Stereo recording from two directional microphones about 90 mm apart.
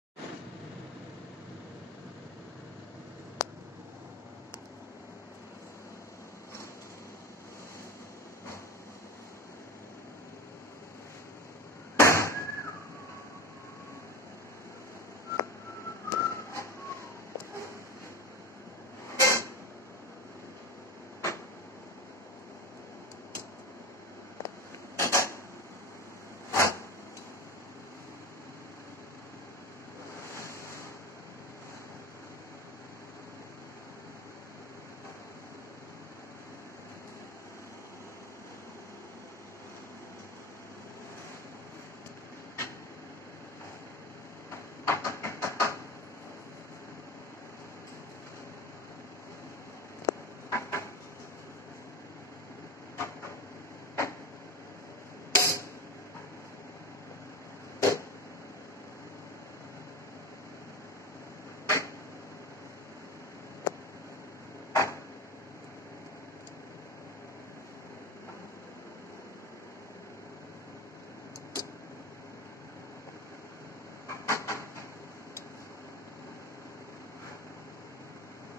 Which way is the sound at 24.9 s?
30° left (ahead or behind).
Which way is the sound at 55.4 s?
35° left (ahead or behind).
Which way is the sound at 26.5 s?
30° left (ahead or behind).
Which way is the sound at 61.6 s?
35° left (ahead or behind).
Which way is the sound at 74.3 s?
35° left (ahead or behind).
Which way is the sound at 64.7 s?
35° left (ahead or behind).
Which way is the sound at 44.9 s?
30° left (ahead or behind).